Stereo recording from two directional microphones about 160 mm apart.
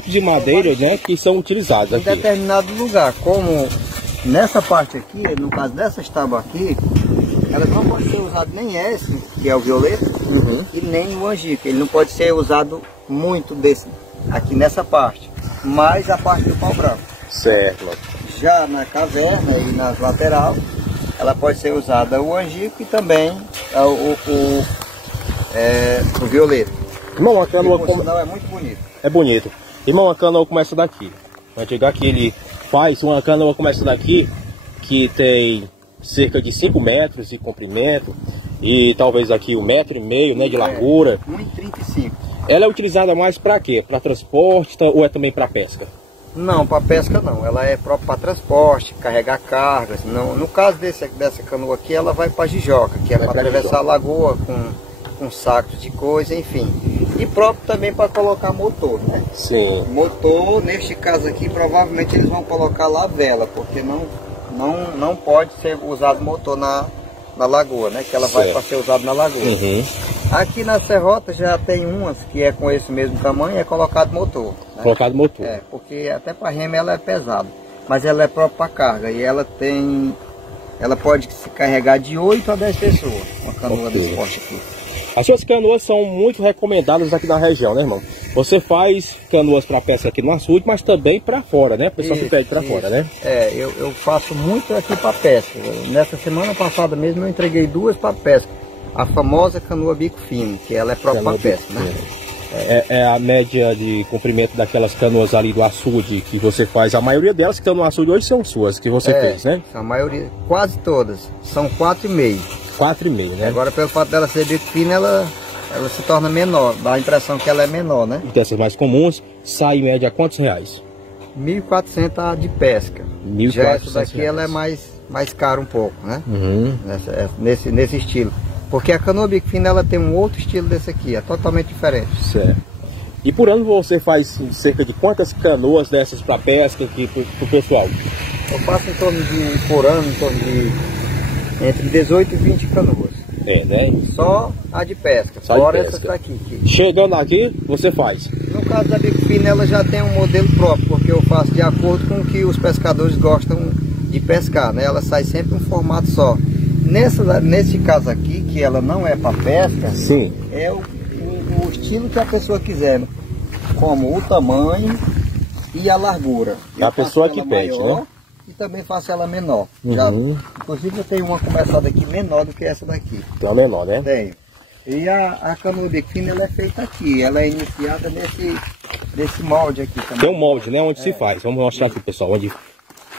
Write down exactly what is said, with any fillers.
de madeira, né, que são utilizados aqui. Em determinado lugar, como nessa parte aqui, no caso dessas tábuas aqui, elas não podem ser usadas nem esse, que é o violeta, uhum. e nem o angico. Ele não pode ser usado muito desse aqui nessa parte, mas a parte do pau branco. Certo. Já na caverna e nas laterais, ela pode ser usada o angico e também o, o, o, é, o violeta. Irmão, a canoa como... é muito bonito. É bonito. Irmão, a canoa começa daqui. Vai chegar que ele faz uma canoa começa daqui, que tem cerca de cinco metros de comprimento e talvez aqui um metro e meio, né, de largura. um metro e trinta e cinco. Ela é utilizada mais para quê? Para transporte ou é também para pesca? Não, para pesca não. Ela é própria para transporte, carregar cargas. Não, no caso desse, dessa canoa aqui, ela vai para Jijoca, que é para atravessar a lagoa com, com sacos de coisa, enfim. E próprio também para colocar motor, né? Sim. Motor, neste caso aqui, provavelmente eles vão colocar lá a vela, porque não, não, não pode ser usado motor na, na lagoa, né? Que ela certo. vai para ser usado na lagoa. Uhum. Aqui na serrota já tem umas que é com esse mesmo tamanho, é colocado motor. Né? Colocado motor. É, porque até para remo ela é pesada, mas ela é própria para carga e ela tem, ela pode se carregar de oito a dez pessoas, uma canoa okay. desse porte aqui. As suas canoas são muito recomendadas aqui na região, né, irmão? Você faz canoas para pesca aqui no açude, mas também para fora, né? O pessoal isso, que pede para fora, né? É, eu, eu faço muito aqui para pesca. Nessa semana passada mesmo eu entreguei duas para pesca. A famosa canoa bico fino, que ela é própria para pesca, né? É, é a média de comprimento daquelas canoas ali do açude que você faz. A maioria delas que estão no açude hoje são suas, que você é, fez, né? A maioria, quase todas, são quatro e meio. quatro e meio, né? Agora pelo fato dela ser bico fino, ela, ela se torna menor, dá a impressão que ela é menor, né? E dessas mais comuns, sai em média quantos reais? mil e quatrocentos a de pesca. mil e quatrocentos. Já essa daqui reais. Ela é mais, mais cara um pouco, né? Uhum. Nessa, nesse, nesse estilo. Porque a canoa bico fino ela tem um outro estilo desse aqui, é totalmente diferente. Certo. E por ano você faz cerca de quantas canoas dessas para pesca aqui pro, pro pessoal? Eu faço em torno de, por ano, em torno de entre dezoito e vinte canoas. É, né? Só a de pesca, Só fora de pesca. Essa daqui. Que... Chegando aqui, você faz? No caso da bico fino ela já tem um modelo próprio, porque eu faço de acordo com o que os pescadores gostam de pescar, né? Ela sai sempre em um formato só. Nessa, nesse caso aqui, que ela não é para pesca, sim. é o, o, o estilo que a pessoa quiser, como o tamanho e a largura. Eu a pessoa que pede, né? E também faço ela menor. Uhum. Já, inclusive eu tenho uma começada aqui menor do que essa daqui. Tem uma menor, né? Tenho. E a, a canoa bico fino ela é feita aqui, ela é iniciada nesse, nesse molde aqui também. Tem um molde, né? Onde é. se faz. Vamos mostrar aqui, pessoal, onde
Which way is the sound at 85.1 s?
45° right (ahead or behind).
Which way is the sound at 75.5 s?
10° left (ahead or behind).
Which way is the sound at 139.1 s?
90° right.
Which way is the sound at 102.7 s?
40° right (ahead or behind).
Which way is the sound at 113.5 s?
5° left (ahead or behind).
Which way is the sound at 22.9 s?
Centre (ahead or behind).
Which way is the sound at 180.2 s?
40° right (ahead or behind).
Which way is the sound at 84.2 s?
45° left (ahead or behind).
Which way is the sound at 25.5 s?
5° left (ahead or behind).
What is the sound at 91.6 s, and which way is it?
Speech, 35° right (ahead or behind).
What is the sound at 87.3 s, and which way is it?
Speech, 25° right (ahead or behind).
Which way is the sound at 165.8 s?
35° right (ahead or behind).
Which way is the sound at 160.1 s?
20° right (ahead or behind).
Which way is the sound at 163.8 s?
20° right (ahead or behind).